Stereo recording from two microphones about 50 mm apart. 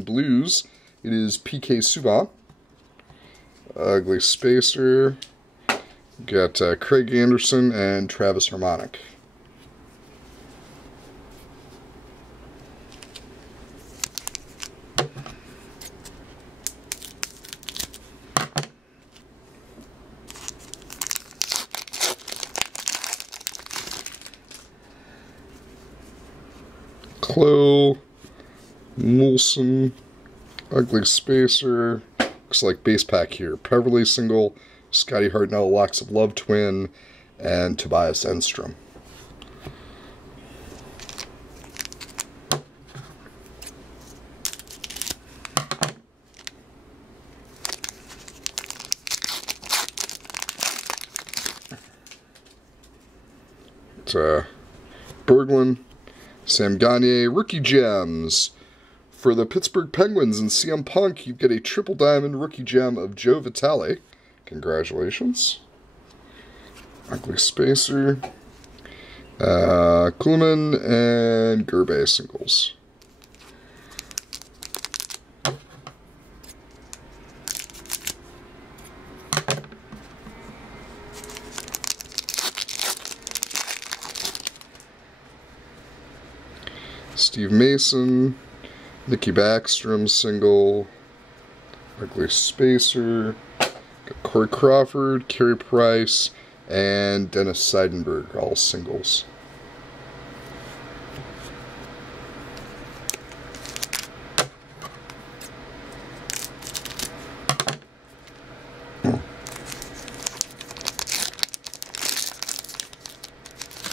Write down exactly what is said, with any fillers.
Blues, it is P K Subban. Ugly Spacer. Got uh, Craig Anderson and Travis Harmonic. Clow, Molson, Ugly Spacer, looks like base pack here. Peverly single, Scotty Hartnell, Locks of Love twin, and Tobias Enstrom. It's uh, Berglund, Sam Gagner, Rookie Gems. For the Pittsburgh Penguins and C M Punk, you get a triple diamond rookie gem of Joe Vitale. Congratulations. Ugly Spacer. Uh, Kuhlman and Gerbe singles. Steve Mason, Nicky Backstrom single, Ugly Spacer, got Corey Crawford, Carey Price, and Dennis Seidenberg, all singles.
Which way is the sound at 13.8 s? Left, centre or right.
Centre.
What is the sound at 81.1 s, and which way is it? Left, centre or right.
Tearing, centre.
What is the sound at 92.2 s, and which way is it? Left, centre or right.
Speech, left.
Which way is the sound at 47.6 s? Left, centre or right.
Centre.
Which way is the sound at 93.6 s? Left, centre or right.
Centre.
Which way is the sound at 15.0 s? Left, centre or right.
Right.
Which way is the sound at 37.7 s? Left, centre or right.
Left.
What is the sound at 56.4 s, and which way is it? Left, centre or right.
Speech, centre.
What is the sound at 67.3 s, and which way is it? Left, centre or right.
Speech, centre.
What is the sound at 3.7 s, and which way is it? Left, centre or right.
Speech, centre.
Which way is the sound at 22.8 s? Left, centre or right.
Centre.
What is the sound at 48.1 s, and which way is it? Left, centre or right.
Tearing, centre.